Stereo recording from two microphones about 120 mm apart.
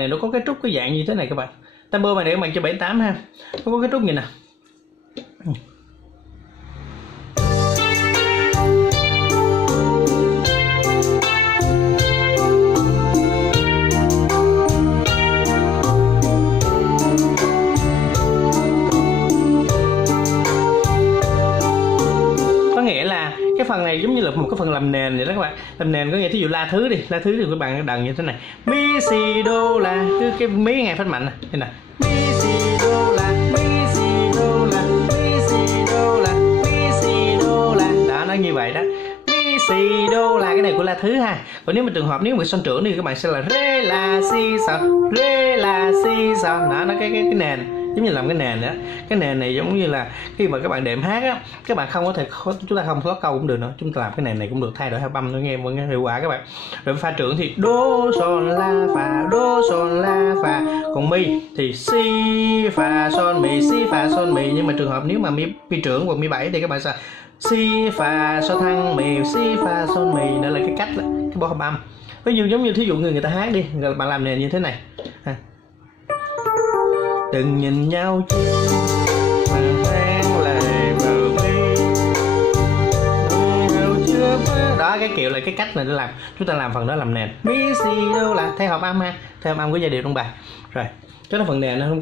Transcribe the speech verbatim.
Nó có cái trúc cái dạng như thế này các bạn. Timber mà để các bạn cho bảy tám ha. Nó có cái trúc như nè. Có nghĩa là cái phần này giống như là một cái phần làm nền vậy đó các bạn. Làm nền có nghĩa thí dụ la thứ đi, la thứ thì các bạn đần như thế này. Mi si đô la, cái, cái mấy ngày phát mạnh nè, đây nè. Mi si đô la, mi si đô la, mi si đô la, mi si đô la. Đó, nó như vậy đó. Mi si đô la, cái này của la thứ ha. Còn nếu mà trường hợp nếu mà son trưởng thì các bạn sẽ là rê la si sao, rê la si sao. Đó, nó cái cái cái nền. Giống như làm cái nền đó. Cái nền này giống như là khi mà các bạn đệm hát á, các bạn không có thể chúng ta không lót câu cũng được nữa, chúng ta làm cái nền này cũng được, thay đổi hai băm thôi nghe vẫn nghe hiệu quả các bạn. Rồi pha trưởng thì đô son la phà, đô son la phà. Còn mi thì si phà son mi, si phà son mi. Nhưng mà trường hợp nếu mà mi, mi trưởng hoặc mi bảy thì các bạn sẽ si phà son thăng mi, si phà son mi. Đó là cái cách đó, cái bo hợp âm. Ví dụ giống như thí dụ người người ta hát đi, rồi bạn làm nền như thế này. À. Đừng nhìn nhau chi mà than lệ bờ mi chưa phá. Đó, cái kiểu là cái cách này để làm, chúng ta làm phần đó làm nền. Mi si đô là theo hợp âm ha, theo hợp âm của giai điệu trong bài. Rồi, cái đó phần nền nó không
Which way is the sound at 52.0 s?
35° right (ahead or behind).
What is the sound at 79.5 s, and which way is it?
Music, 25° right (ahead or behind).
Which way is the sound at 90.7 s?
5° right (ahead or behind).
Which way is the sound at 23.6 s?
25° right (ahead or behind).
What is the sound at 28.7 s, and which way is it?
Speech, 10° right (ahead or behind).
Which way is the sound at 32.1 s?
15° right (ahead or behind).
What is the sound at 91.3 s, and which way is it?
Speech, 50° right (ahead or behind).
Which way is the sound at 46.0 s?
15° right (ahead or behind).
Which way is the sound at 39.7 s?
15° right (ahead or behind).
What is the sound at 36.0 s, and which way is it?
Music, 20° right (ahead or behind).